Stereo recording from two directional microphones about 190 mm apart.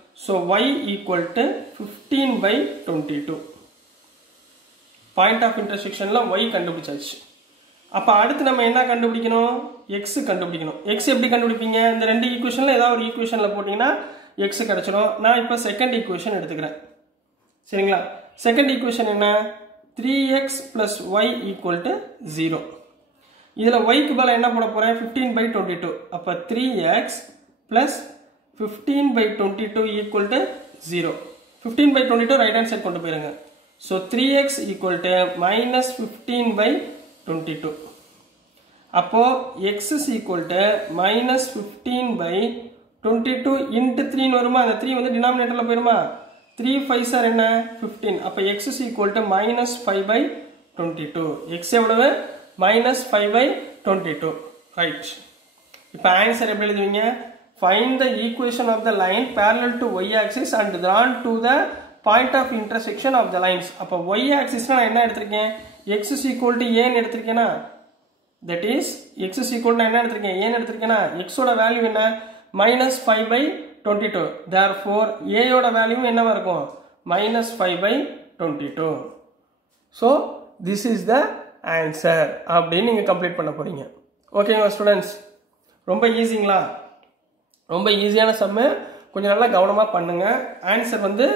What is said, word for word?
So y equal to fifteen by twenty-two. Point of intersection la y கண்டுபிடிச்சாச்சு. அப்ப அடுத்து நம்ம என்ன கண்டுபிடிக்கணும்? x கண்டுபிடிக்கணும். x எப்படி கண்டுபிடிப்பீங்க? இந்த ரெண்டு ஈக்குவேஷன்ல ஏதாவது ஒரு ஈக்குவேஷன்ல போட்டீங்கன்னா x கிடைச்சிரும். நான் இப்ப செகண்ட் ஈக்குவேஷன் எடுத்துக்கிறேன். சரிங்களா? செகண்ட் ஈக்குவேஷன் என்ன? three x plus y equal to zero. இதுல y க்கு பதிலா என்ன போட போறேன்? fifteen by twenty-two. அப்ப three x plus fifteen by twenty-two equal to zero. fifteen by twenty-two right hand side கொண்டு போயிருங்க. So three x equal to minus fifteen by twenty-two. அப்போ x is equal to minus fifteen by twenty-two into three வருமா? அந்த three வந்து denominatorல போயிருமா? three fives are என்ன? fifteen. அப்ப x is equal to minus five by twenty-two. x எவ்வளவு? minus five by twenty-two. Right. இப்ப answer எப்படி எழுதுவீங்க? Find the equation of the line parallel to y axis and drawn to the point of intersection of the lines. அப்ப y axis நான் என்ன எடுத்திருக்கேன்? x is equal to a ன்னு எடுத்திருக்கேனா? That is x is equal to என்ன எடுத்திருக்கேன்? a ன்னு எடுத்திருக்கேனா? x ஓட value என்ன? minus five by twenty-two. Therefore a ஓட வேல்யூ என்னவா இருக்கும்? minus five by twenty-two. So this is the answer. அப்படி நீங்க கம்ப்ளீட் பண்ண போறீங்க. ஓகேங்க ஸ்டூடண்ட்ஸ்? ரொம்ப ஈஸிங்களா? ரொம்ப ஈஸியான சம். கொஞ்சம் நல்லா கவனமா பண்ணுங்க. ஆன்சர் வந்து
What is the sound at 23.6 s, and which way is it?
A man's voice, 35° right (ahead or behind).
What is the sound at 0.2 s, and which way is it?
A woman's voice, 30° right (ahead or behind).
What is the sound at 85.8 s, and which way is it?
Speech, 30° right (ahead or behind).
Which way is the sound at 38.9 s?
35° right (ahead or behind).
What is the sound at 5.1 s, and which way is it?
A woman's voice, 35° right (ahead or behind).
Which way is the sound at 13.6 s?
20° right (ahead or behind).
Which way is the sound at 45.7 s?
30° right (ahead or behind).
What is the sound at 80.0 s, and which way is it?
Speech, 20° right (ahead or behind).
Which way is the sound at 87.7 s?
25° right (ahead or behind).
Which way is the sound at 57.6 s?
25° right (ahead or behind).